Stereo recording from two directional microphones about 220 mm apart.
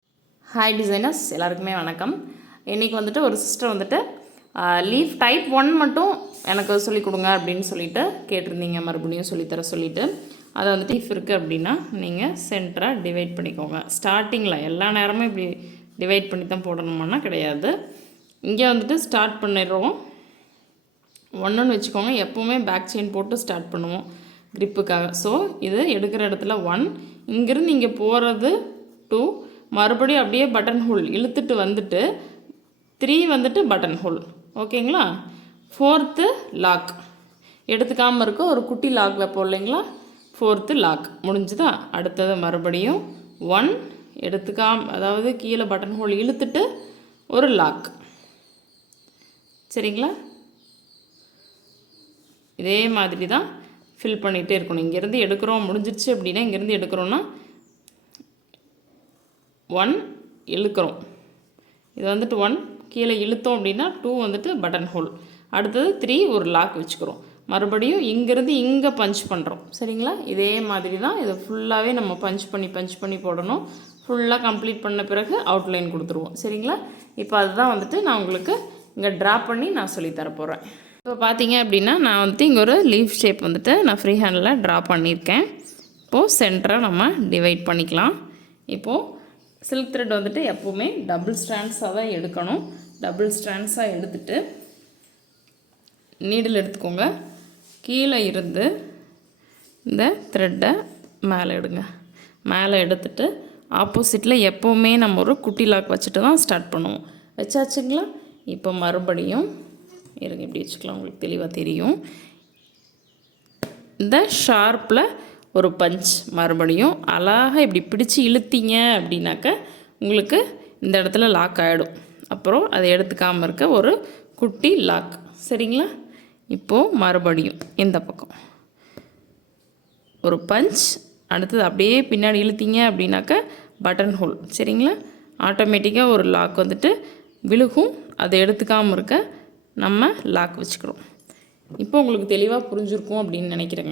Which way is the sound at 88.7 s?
25° right (ahead or behind).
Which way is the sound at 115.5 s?
30° right (ahead or behind).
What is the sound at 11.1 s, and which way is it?
A woman's voice, 30° right (ahead or behind).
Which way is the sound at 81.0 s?
20° right (ahead or behind).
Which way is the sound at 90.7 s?
20° left (ahead or behind).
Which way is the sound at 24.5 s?
25° right (ahead or behind).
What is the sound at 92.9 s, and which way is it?
A woman's voice, 35° right (ahead or behind).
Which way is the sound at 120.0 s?
35° right (ahead or behind).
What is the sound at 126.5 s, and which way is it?
A woman's voice, 50° right (ahead or behind).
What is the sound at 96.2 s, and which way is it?
Speech, 30° right (ahead or behind).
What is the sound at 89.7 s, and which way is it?
A woman's voice, 5° left (ahead or behind).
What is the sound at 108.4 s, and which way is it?
Speech, 30° right (ahead or behind).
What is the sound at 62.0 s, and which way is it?
Speech, 25° right (ahead or behind).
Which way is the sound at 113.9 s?
50° right (ahead or behind).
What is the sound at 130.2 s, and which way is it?
A woman's voice, 45° right (ahead or behind).